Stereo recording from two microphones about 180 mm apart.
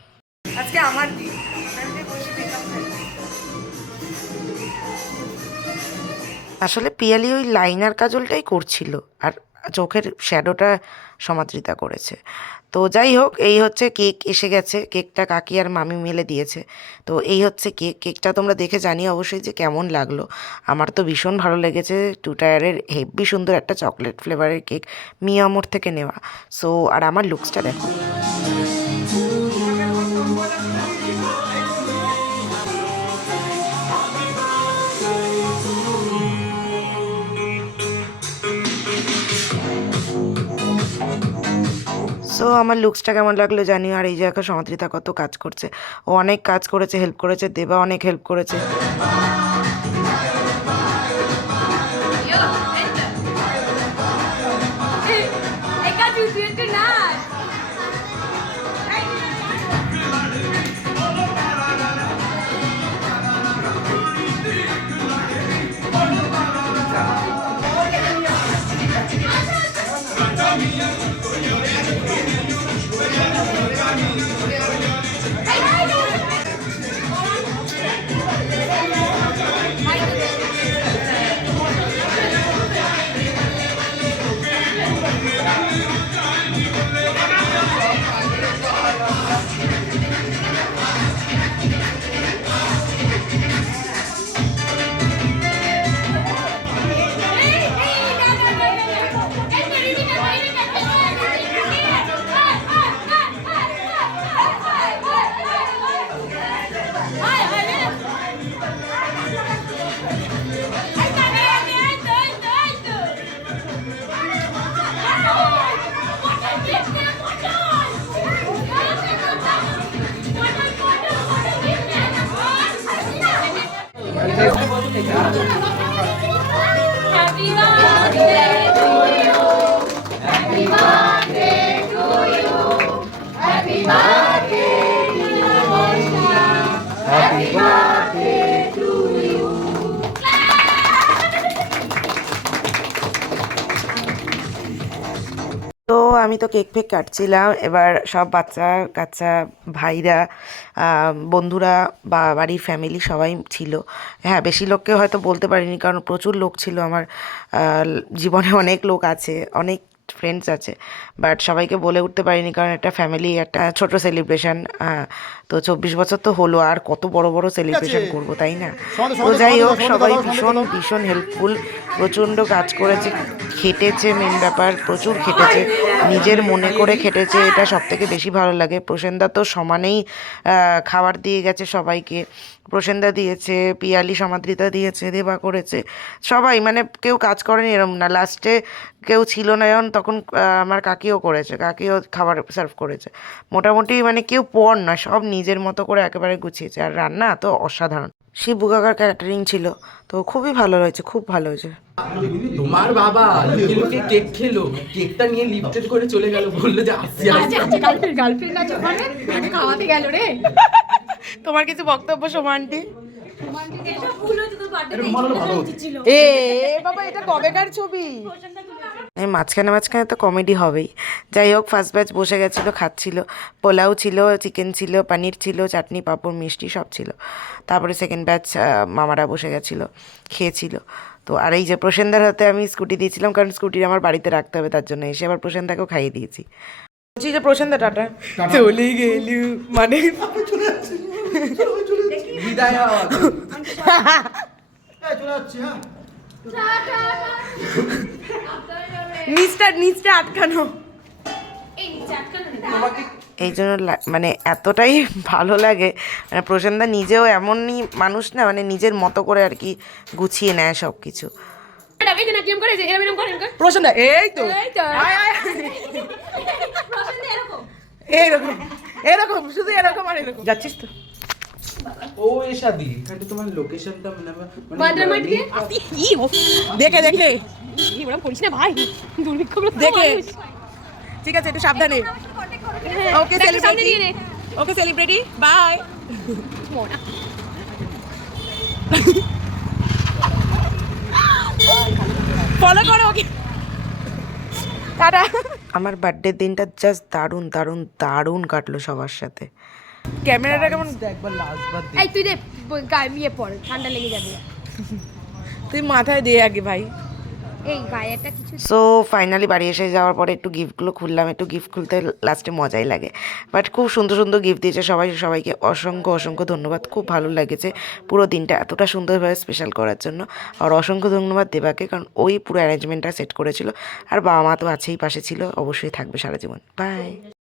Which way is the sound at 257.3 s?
5° left (ahead or behind).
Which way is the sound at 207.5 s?
Centre (ahead or behind).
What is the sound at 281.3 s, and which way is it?
Speech, 15° right (ahead or behind).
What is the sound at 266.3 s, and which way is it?
Speech, 25° right (ahead or behind).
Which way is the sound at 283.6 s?
55° right (ahead or behind).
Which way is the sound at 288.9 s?
30° right (ahead or behind).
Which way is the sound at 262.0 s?
5° right (ahead or behind).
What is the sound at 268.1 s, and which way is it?
A woman's voice, 15° right (ahead or behind).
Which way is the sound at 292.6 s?
30° right (ahead or behind).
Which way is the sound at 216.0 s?
10° right (ahead or behind).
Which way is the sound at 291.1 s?
30° right (ahead or behind).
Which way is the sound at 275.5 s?
35° right (ahead or behind).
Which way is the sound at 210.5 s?
5° left (ahead or behind).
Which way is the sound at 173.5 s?
15° left (ahead or behind).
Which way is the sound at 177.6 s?
10° left (ahead or behind).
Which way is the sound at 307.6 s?
Centre (ahead or behind).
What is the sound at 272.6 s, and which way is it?
Speech, 30° left (ahead or behind).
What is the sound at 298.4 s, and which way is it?
Speech, 10° left (ahead or behind).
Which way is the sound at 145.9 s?
20° left (ahead or behind).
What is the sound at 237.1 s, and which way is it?
A woman's voice, 5° right (ahead or behind).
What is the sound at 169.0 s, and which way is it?
Speech, centre (ahead or behind).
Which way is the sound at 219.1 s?
15° left (ahead or behind).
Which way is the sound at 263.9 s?
5° right (ahead or behind).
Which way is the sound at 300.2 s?
10° right (ahead or behind).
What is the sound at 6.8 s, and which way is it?
Speech, 10° left (ahead or behind).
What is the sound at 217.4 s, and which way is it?
A woman's voice, 30° right (ahead or behind).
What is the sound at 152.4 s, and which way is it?
Speech, 10° left (ahead or behind).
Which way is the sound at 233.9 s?
10° left (ahead or behind).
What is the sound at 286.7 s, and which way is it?
Speech, 50° right (ahead or behind).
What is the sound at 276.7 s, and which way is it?
Speech, 20° right (ahead or behind).